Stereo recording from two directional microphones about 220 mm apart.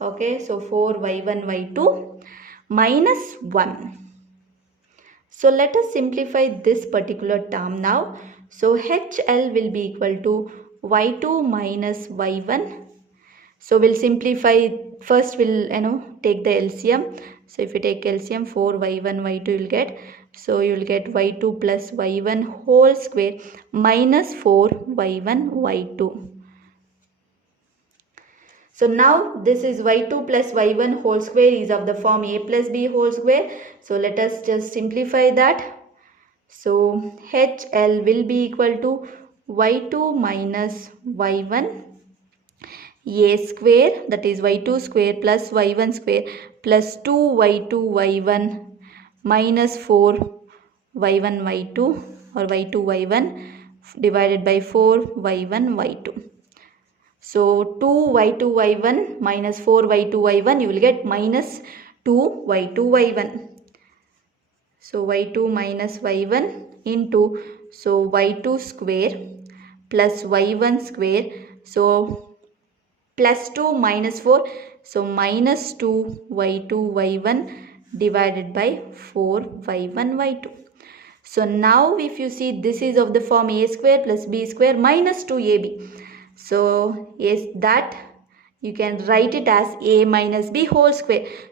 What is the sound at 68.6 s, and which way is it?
A woman's voice, 45° right (ahead or behind).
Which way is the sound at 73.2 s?
40° right (ahead or behind).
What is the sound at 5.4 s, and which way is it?
A woman's voice, 35° right (ahead or behind).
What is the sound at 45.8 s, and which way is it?
A woman's voice, 45° right (ahead or behind).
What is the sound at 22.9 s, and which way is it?
A woman's voice, 40° right (ahead or behind).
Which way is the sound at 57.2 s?
40° right (ahead or behind).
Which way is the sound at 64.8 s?
40° right (ahead or behind).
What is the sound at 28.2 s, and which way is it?
A woman's voice, 35° right (ahead or behind).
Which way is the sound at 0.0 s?
30° right (ahead or behind).